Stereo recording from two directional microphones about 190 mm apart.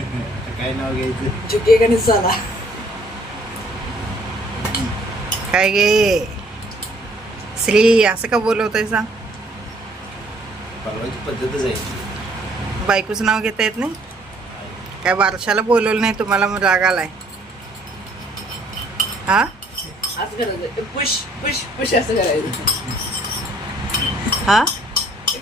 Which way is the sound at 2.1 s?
50° left (ahead or behind).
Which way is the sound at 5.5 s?
5° right (ahead or behind).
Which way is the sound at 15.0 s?
5° right (ahead or behind).